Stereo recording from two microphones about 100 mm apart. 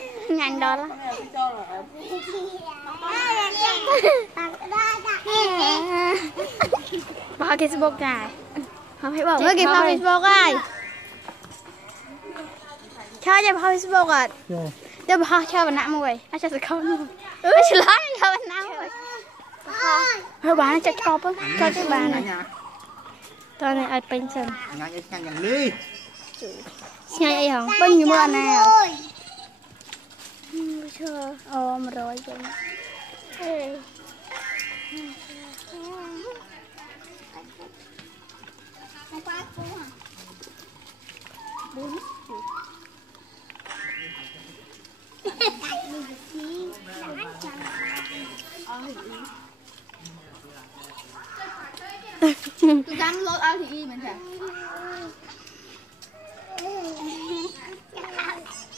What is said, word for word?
Nhanh đó lắm. Bỏ Facebook này. Không phải bỏ cái kịp Facebook ai. Cho cho bỏ Facebook à. Tôi bỏ cho bạn nặng rồi. Nó cho sự không luôn. Ừ, chỉ nói cho bạn nặng rồi. Thôi bà nó cho cho á, cho cái bà này. Tôi này ai pin sần. Ngay ngay nhanh đi. Ngay ai hả? Bao nhiêu mưa nào? Chưa. Ồ mà rồi vậy. Tôi dám lôi ao thì y mình chả.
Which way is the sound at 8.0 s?
Centre (ahead or behind).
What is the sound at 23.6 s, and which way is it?
A woman's voice, centre (ahead or behind).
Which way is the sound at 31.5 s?
10° left (ahead or behind).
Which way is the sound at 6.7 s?
35° right (ahead or behind).